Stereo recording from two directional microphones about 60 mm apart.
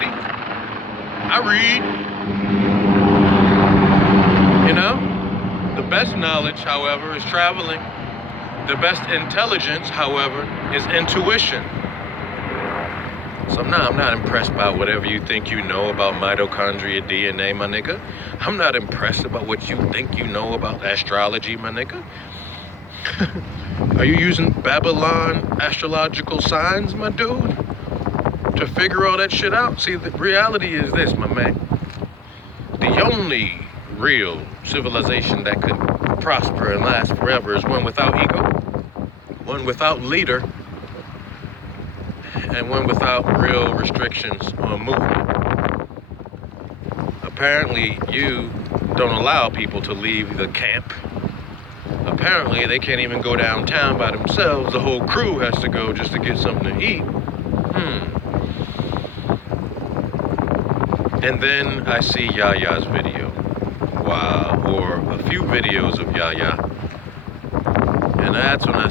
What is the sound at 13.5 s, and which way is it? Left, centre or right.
Speech, right.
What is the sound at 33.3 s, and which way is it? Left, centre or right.
Speech, right.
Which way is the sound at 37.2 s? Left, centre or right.
Right.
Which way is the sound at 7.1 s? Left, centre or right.
Right.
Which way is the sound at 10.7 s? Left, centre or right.
Right.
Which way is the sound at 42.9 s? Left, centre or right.
Right.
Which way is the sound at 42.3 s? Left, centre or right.
Right.